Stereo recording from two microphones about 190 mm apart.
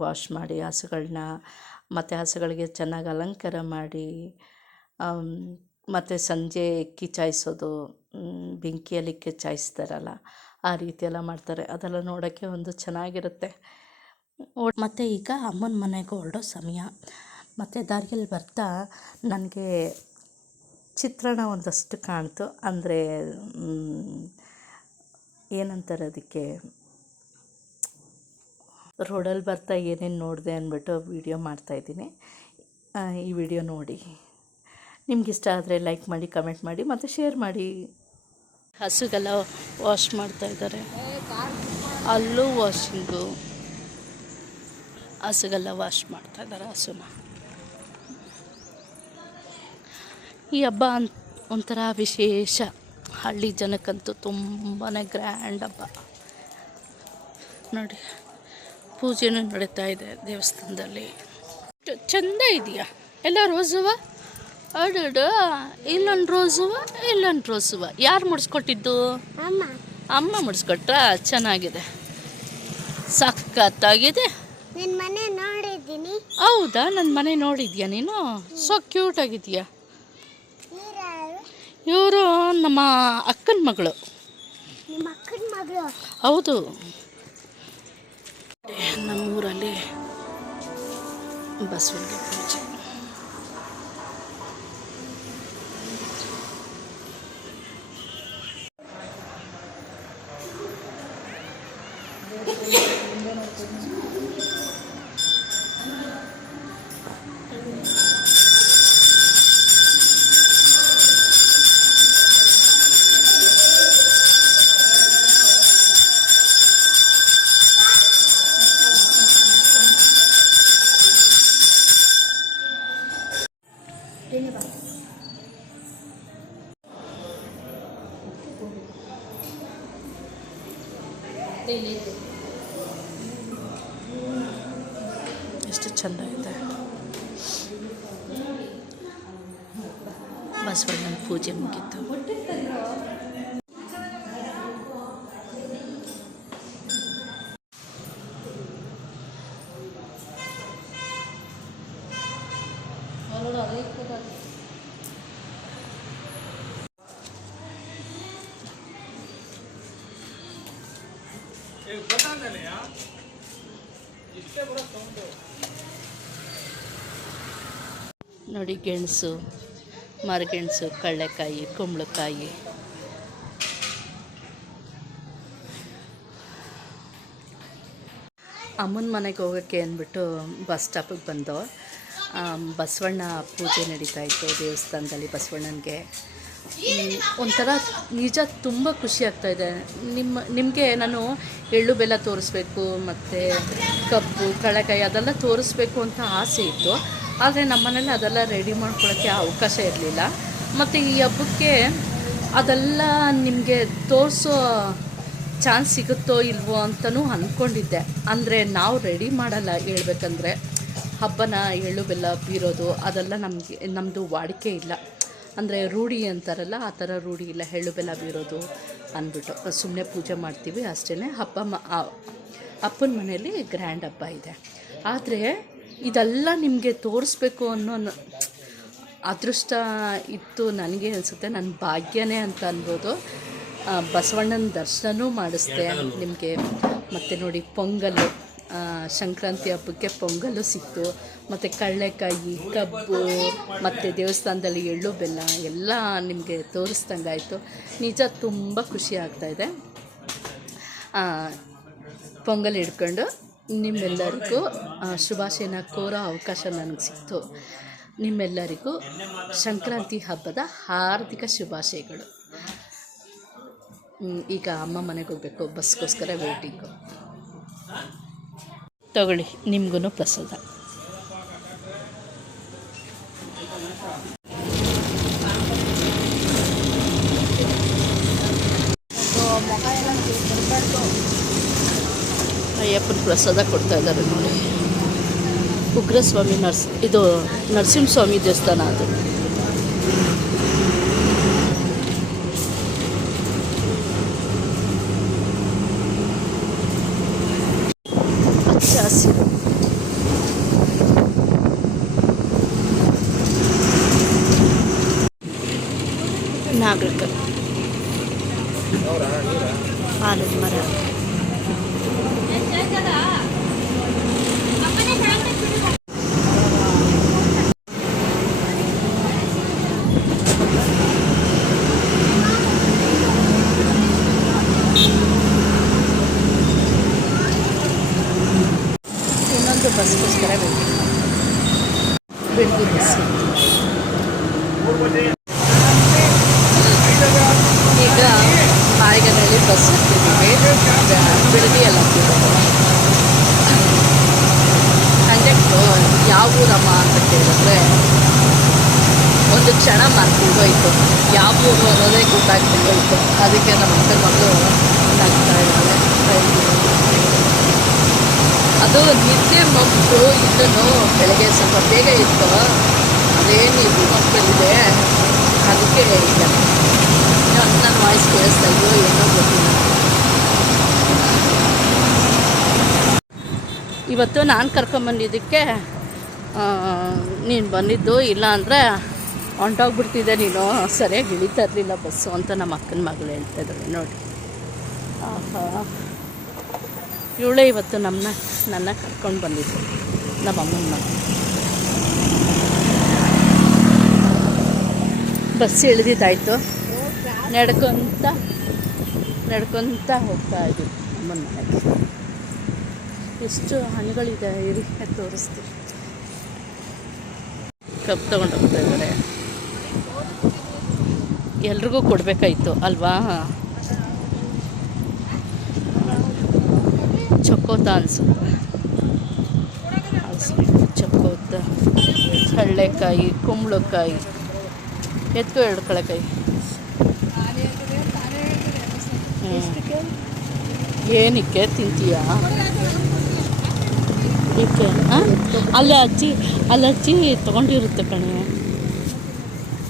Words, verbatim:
Wash ಮಾಡಿ ಹಸುಗಳನ್ನ, ಮತ್ತು ಹಸುಗಳಿಗೆ ಚೆನ್ನಾಗಿ ಅಲಂಕಾರ ಮಾಡಿ, ಮತ್ತು ಸಂಜೆ ಕಿಚ್ಚಾಯಿಸೋದು, ಬೆಂಕಿಯಲ್ಲಿ ಕಿಚ್ಚಾಯಿಸ್ತಾರಲ್ಲ ಆ ರೀತಿಯೆಲ್ಲ ಮಾಡ್ತಾರೆ. ಅದೆಲ್ಲ ನೋಡೋಕ್ಕೆ ಒಂದು ಚೆನ್ನಾಗಿರುತ್ತೆ. ಮತ್ತು ಈಗ ಅಮ್ಮನ ಮನೆಗೆ ಹೊರಡೋ ಸಮಯ. ಮತ್ತು ದಾರಿಯಲ್ಲಿ ಬರ್ತಾ ನನಗೆ ಚಿತ್ರಣ ಒಂದಷ್ಟು ಕಾಣ್ತು. ಅಂದರೆ ಏನಂತಾರೆ ಅದಕ್ಕೆ, ರೋಡಲ್ಲಿ ಬರ್ತಾ ಏನೇನು ನೋಡಿದೆ ಅಂದ್ಬಿಟ್ಟು ವೀಡಿಯೋ ಮಾಡ್ತಾಯಿದ್ದೀನಿ. ಈ ವಿಡಿಯೋ ನೋಡಿ ನಿಮಗಿಷ್ಟ ಆದರೆ ಲೈಕ್ ಮಾಡಿ, ಕಮೆಂಟ್ ಮಾಡಿ ಮತ್ತು ಶೇರ್ ಮಾಡಿ. ಹಸುಗೆಲ್ಲ ವಾಶ್ ಮಾಡ್ತಾಯಿದ್ದಾರೆ, ಅಲ್ಲೂ ವಾಷಿಂಗು, ಹಸುಗೆಲ್ಲ ವಾಶ್ ಮಾಡ್ತಾಯಿದ್ದಾರೆ ಹಸುನ. ಈ ಹಬ್ಬ ಅಂತ ಒಂಥರ ವಿಶೇಷ, ಹಳ್ಳಿ ಜನಕ್ಕಂತೂ ತುಂಬಾ ಗ್ರ್ಯಾಂಡ್ ಹಬ್ಬ. ನೋಡಿ ಪೂಜೆನೂ ನಡೀತಾ ಇದೆ ದೇವಸ್ಥಾನದಲ್ಲಿ. ಚೆಂದ ಇದೆಯಾ ಎಲ್ಲ ರೋಸುವ? ಅಡಡ, ಇಲ್ಲೊಂದು ರೋಸುವ, ಇಲ್ಲೊಂದು ರೋಸುವ. ಯಾರು ಮುಡಿಸ್ಕೊಟ್ಟಿದ್ದು? ಅಮ್ಮ ಮುಡಿಸ್ಕೊಟ್ರ? ಚೆನ್ನಾಗಿದೆ, ಸಖತ್ತಾಗಿದೆ. ನಿನ್ನ ಮನೆ ನೋಡಿದ್ದೀನಿ. ಹೌದಾ, ನನ್ನ ಮನೆ ನೋಡಿದ್ಯಾ ನೀನು? ಸೊ ಕ್ಯೂಟ್ ಆಗಿದೆಯಾ. ಇವರು ನಮ್ಮ ಅಕ್ಕನ ಮಗಳು. ಹೌದು, ನಮ್ಮೂರಲ್ಲಿ ಬಸವನಿಗೆ ಪೂಜೆ. ಎಷ್ಟು ಚೆಂದ ಇದೆ. ಬಸವಣ್ಣನ ಪೂಜೆ ಮುಗೀತು. ನೋಡಿ ಗೆಣಸು, ಮರಗೆಣಸು, ಕಡಲೆಕಾಯಿ, ಕುಂಬಳಕಾಯಿ, ಅಮ್ಮನ ಮನೆಗೆ ಹೋಗೋಕ್ಕೆ ಅಂದ್ಬಿಟ್ಟು ಬಸ್ ಸ್ಟಾಪಿಗೆ ಬಂದು ಬಸವಣ್ಣ ಪೂಜೆ ನಡೀತಾಯಿತ್ತು ದೇವಸ್ಥಾನದಲ್ಲಿ. ಬಸವಣ್ಣನಿಗೆ ಒಂಥರ ನಿಜ ತುಂಬ ಖುಷಿ ಆಗ್ತಾಯಿದೆ. ನಿಮ್ಮ ನಿಮಗೆ ನಾನು ಎಳ್ಳು ಬೆಲ್ಲ ತೋರಿಸ್ಬೇಕು ಮತ್ತು ಕಬ್ಬು, ಕಡಲೆಕಾಯಿ ಅದೆಲ್ಲ ತೋರಿಸ್ಬೇಕು ಅಂತ ಆಸೆ ಇತ್ತು. ಆದರೆ ನಮ್ಮನೇಲಿ ಅದೆಲ್ಲ ರೆಡಿ ಮಾಡ್ಕೊಳ್ಳೋಕ್ಕೆ ಅವಕಾಶ ಇರಲಿಲ್ಲ. ಮತ್ತು ಈ ಹಬ್ಬಕ್ಕೆ ಅದೆಲ್ಲ ನಿಮಗೆ ತೋರಿಸೋ ಚಾನ್ಸ್ ಸಿಗುತ್ತೋ ಇಲ್ವೋ ಅಂತಲೂ ಅಂದ್ಕೊಂಡಿದ್ದೆ. ಅಂದರೆ ನಾವು ರೆಡಿ ಮಾಡಲ್ಲ, ಹೇಳ್ಬೇಕಂದ್ರೆ ಹಬ್ಬನ ಎಳ್ಳು ಬೆಲ್ಲ ಬೀರೋದು ಅದೆಲ್ಲ ನಮಗೆ ನಮ್ಮದು ವಾಡಿಕೆ ಇಲ್ಲ. ಅಂದರೆ ರೂಢಿ ಅಂತಾರಲ್ಲ, ಆ ಥರ ರೂಢಿ ಇಲ್ಲ ಎಳ್ಳು ಬೆಲ್ಲ ಬೀರೋದು ಅಂದ್ಬಿಟ್ಟು. ಸುಮ್ಮನೆ ಪೂಜೆ ಮಾಡ್ತೀವಿ ಅಷ್ಟೇ. ಹಬ್ಬ ಮ ಅಪ್ಪನ ಮನೆಯಲ್ಲಿ ಗ್ರ್ಯಾಂಡ್ ಹಬ್ಬ ಇದೆ. ಆದರೆ ಇದೆಲ್ಲ ನಿಮಗೆ ತೋರಿಸ್ಬೇಕು ಅನ್ನೋ ಅದೃಷ್ಟ ಇತ್ತು ನನಗೆ ಅನಿಸುತ್ತೆ, ನನ್ನ ಭಾಗ್ಯನೇ ಅಂತ ಅನ್ಬೋದು. ಬಸವಣ್ಣನ ದರ್ಶನವೂ ಮಾಡಿಸ್ದೆ ನಿಮಗೆ. ಮತ್ತು ನೋಡಿ ಪೊಂಗಲ್ಲು, ಸಂಕ್ರಾಂತಿ ಹಬ್ಬಕ್ಕೆ ಪೊಂಗಲ್ಲು ಸಿಕ್ತು, ಮತ್ತು ಕಡಲೆಕಾಯಿ, ಕಬ್ಬು, ಮತ್ತು ದೇವಸ್ಥಾನದಲ್ಲಿ ಎಳ್ಳು ಬೆಲ್ಲ ಎಲ್ಲ ನಿಮಗೆ ತೋರಿಸ್ದಂಗಾಯಿತು. ನಿಜ ತುಂಬ ಖುಷಿ ಆಗ್ತಾಯಿದೆ. ಪೊಂಗಲ್ ಹಿಡ್ಕೊಂಡು ನಿಮ್ಮೆಲ್ಲರಿಗೂ ಶುಭಾಶಯನ ಕೋರೋ ಅವಕಾಶ ನನಗೆ ಸಿಕ್ತು. ನಿಮ್ಮೆಲ್ಲರಿಗೂ ಸಂಕ್ರಾಂತಿ ಹಬ್ಬದ ಹಾರ್ದಿಕ ಶುಭಾಶಯಗಳು. ಈಗ ಅಮ್ಮ ಮನೆಗೆ ಹೋಗಬೇಕು, ಬಸ್ಗೋಸ್ಕರ ವೇಟಿಂಗು. ತಗೊಳ್ಳಿ, ನಿಮಗೂ ಪ್ರಸಾದ. ಅಯ್ಯಪ್ಪನ ಪ್ರಸಾದ ಕೊಡ್ತಾ ಇದ್ದಾರೆ ನೋಡಿ. ಉಗ್ರಸ್ವಾಮಿ ನರ್ಸ್ ಇದು ನರಸಿಂಹಸ್ವಾಮಿ ದೇವಸ್ಥಾನ ಅದು. ಹಚ್ಚ ಹಸಿರು ನಾಗರಿಕರು, ಆಲದ ಮರ, ಇನ್ನೊಂದು ಬಸ್ಗೋಸ್ಕರ ಬೆಳಗ್ಗೆ ಬಸ್. ಈಗ ಮಾರಿಗನಹಳ್ಳಿ ಬಸ್ ಹತ್ತಿದ್ದೀವಿ. ಬೆಳಗ್ಗೆ ಎಲ್ಲ ಕಂಡಕ್ಟ್ರು ಯಾವ ಊರಮ್ಮ ಅಂತ ಕೇಳಿದ್ರೆ ಒಂದು ಕ್ಷಣ ಮರ್ತಿದ್ದೋಯ್ತು, ಯಾವ ಊರು ಅನ್ನೋದೇ ಗೊತ್ತಾಗ್ತಿದ್ದೋಯ್ತು. ಅದಕ್ಕೆ ನಮ್ಮ ಅಕ್ಕನ ಮಕ್ಕಳು ಆಗ್ತಾ ಇದ್ದಾರೆ. ಅದು ನಿದ್ದೆ ಮಕ್ಕಳು ಇದನ್ನು ಬೆಳಗ್ಗೆ ಸ್ವಲ್ಪ ಬೇಗ ಇತ್ತು, ಅದೇನು ಇದು ಮಕ್ಕಳಿದೆ, ಅದಕ್ಕೆ ಈಗ ನನ್ನ ವಾಯ್ಸ್ ಕೇಳಿಸ್ತಾ ಇದ್ದೋ ಏನೋ ಗೊತ್ತಿಲ್ಲ. ಇವತ್ತು ನಾನು ಕರ್ಕೊಂಬಂದಿದ್ದಕ್ಕೆ ನೀನು ಬಂದಿದ್ದು, ಇಲ್ಲ ಅಂದರೆ ಹೊಂಟೋಗ್ಬಿಡ್ತಿದ್ದೆ ನೀನು, ಸರಿಯಾಗಿ ಇಳಿತಾ ಇರಲಿಲ್ಲ ಬಸ್ಸು ಅಂತ ನಮ್ಮ ಅಕ್ಕನ ಮಗಳು ಹೇಳ್ತಾ ಇದ್ದಾಳೆ ನೋಡಿ. ಆಹಾ, ಇವಳೇ ಇವತ್ತು ನಮ್ಮನ್ನ ನನ್ನ ಕರ್ಕೊಂಡು ಬಂದಿದ್ದು, ನಮ್ಮ ಅಮ್ಮನ ಮಗಳು. ಬಸ್ ಇಳಿದಿದ್ದಾಯಿತು, ನಡ್ಕೊತ ನಡ್ಕೊತ ಹೋಗ್ತಾ ಇದ್ದೀವಿ ಅಮ್ಮನ ಮನೆಗೆ. ಎಷ್ಟು ಹಣ್ಣುಗಳಿದೆ ಇರಿ ತೋರಿಸ್ತೀವಿ. ಕಪ್ ತೊಗೊಂಡು ಹೋಗ್ತಾ ಇದ್ದಾರೆ. ಎಲ್ರಿಗೂ ಕೊಡಬೇಕಾಯ್ತು ಅಲ್ವಾ. ಚೊಕ್ಕೋತ ಅನಿಸುತ್ತೆ, ಚೊಕ್ಕೋತ, ಕಡಲೆಕಾಯಿ, ಕುಂಬಳಕಾಯಿ, ಎತ್ಕೊ ಎರಡು ಕಡಲೆಕಾಯಿ. ಏನಕ್ಕೆ ತಿಂತೀಯಾ? ಏಕೆ? ಅಲ್ಲ ಅಜ್ಜಿ ಅಲ್ಲ ಅಜ್ಜಿ ತೊಗೊಂಡಿರುತ್ತೆ ಕಣೆ.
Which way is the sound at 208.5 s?
15° right (ahead or behind).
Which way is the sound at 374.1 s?
5° right (ahead or behind).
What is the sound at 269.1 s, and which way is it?
Speech, 5° right (ahead or behind).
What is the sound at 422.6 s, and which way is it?
Speech, centre (ahead or behind).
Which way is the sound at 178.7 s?
15° right (ahead or behind).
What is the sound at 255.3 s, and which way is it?
A woman's voice, 15° right (ahead or behind).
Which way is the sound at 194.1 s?
15° right (ahead or behind).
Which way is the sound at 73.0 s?
10° right (ahead or behind).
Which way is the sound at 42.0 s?
10° left (ahead or behind).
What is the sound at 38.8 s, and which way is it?
A woman's voice, 10° right (ahead or behind).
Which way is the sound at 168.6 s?
Centre (ahead or behind).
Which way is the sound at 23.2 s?
10° left (ahead or behind).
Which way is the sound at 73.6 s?
10° right (ahead or behind).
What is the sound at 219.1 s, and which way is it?
A woman's voice, 15° right (ahead or behind).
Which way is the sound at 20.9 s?
15° left (ahead or behind).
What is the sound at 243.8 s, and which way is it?
Speech, 15° right (ahead or behind).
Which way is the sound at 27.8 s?
10° left (ahead or behind).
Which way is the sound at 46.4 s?
5° right (ahead or behind).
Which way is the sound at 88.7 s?
Centre (ahead or behind).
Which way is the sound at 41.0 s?
20° right (ahead or behind).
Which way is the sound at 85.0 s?
10° right (ahead or behind).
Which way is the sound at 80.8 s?
10° right (ahead or behind).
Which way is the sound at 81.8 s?
5° right (ahead or behind).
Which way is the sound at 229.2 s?
20° right (ahead or behind).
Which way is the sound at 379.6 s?
10° left (ahead or behind).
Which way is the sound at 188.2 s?
15° right (ahead or behind).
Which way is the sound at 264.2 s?
15° right (ahead or behind).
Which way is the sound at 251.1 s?
15° right (ahead or behind).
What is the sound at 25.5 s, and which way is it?
A woman's voice, 5° left (ahead or behind).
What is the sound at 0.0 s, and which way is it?
A woman's voice, 5° left (ahead or behind).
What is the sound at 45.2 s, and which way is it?
Speech, 10° right (ahead or behind).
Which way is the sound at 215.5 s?
15° right (ahead or behind).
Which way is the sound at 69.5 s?
20° right (ahead or behind).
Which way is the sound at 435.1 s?
25° right (ahead or behind).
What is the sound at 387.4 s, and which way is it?
Speech, centre (ahead or behind).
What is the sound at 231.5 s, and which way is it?
Speech, 15° right (ahead or behind).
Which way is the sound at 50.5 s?
Centre (ahead or behind).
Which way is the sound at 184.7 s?
10° right (ahead or behind).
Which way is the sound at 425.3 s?
5° right (ahead or behind).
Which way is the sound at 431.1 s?
15° right (ahead or behind).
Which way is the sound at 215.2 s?
20° right (ahead or behind).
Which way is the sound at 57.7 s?
5° right (ahead or behind).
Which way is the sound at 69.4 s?
20° right (ahead or behind).